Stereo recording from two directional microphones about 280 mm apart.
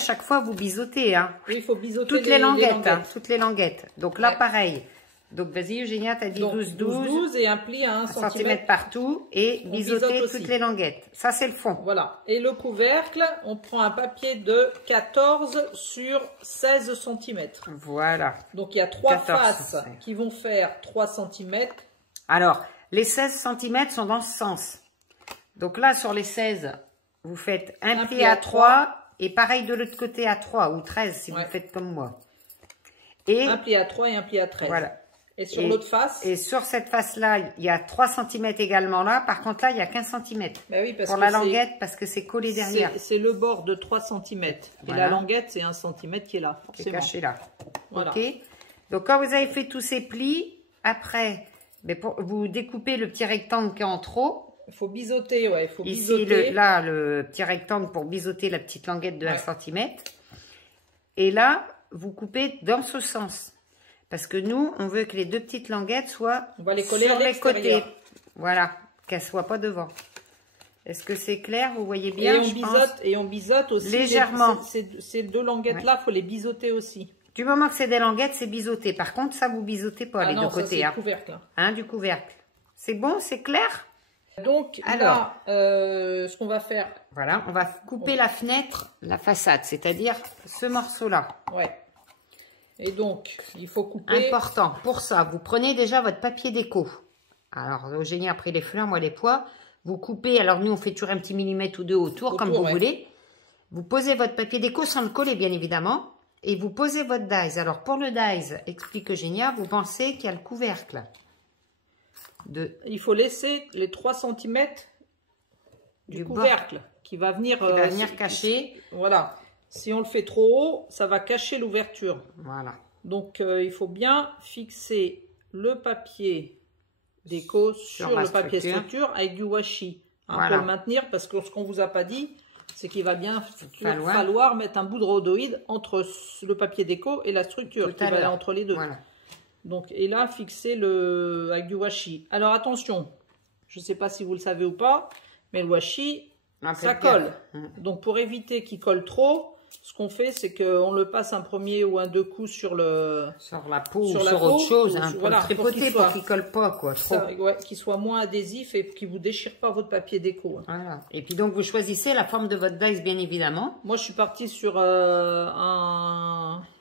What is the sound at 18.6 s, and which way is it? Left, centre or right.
Speech, centre.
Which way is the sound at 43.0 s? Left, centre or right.
Right.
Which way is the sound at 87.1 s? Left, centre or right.
Centre.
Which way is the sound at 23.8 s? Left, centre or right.
Centre.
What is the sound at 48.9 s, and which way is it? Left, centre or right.
Speech, centre.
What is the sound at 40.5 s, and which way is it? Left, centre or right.
Speech, right.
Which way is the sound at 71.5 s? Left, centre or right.
Centre.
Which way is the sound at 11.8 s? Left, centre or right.
Centre.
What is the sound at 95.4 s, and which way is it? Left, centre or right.
Speech, centre.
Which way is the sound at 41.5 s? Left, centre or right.
Centre.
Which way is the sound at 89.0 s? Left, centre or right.
Left.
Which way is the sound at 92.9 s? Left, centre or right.
Centre.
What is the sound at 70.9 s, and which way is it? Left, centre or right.
Speech, centre.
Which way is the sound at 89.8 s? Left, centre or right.
Centre.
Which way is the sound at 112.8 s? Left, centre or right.
Right.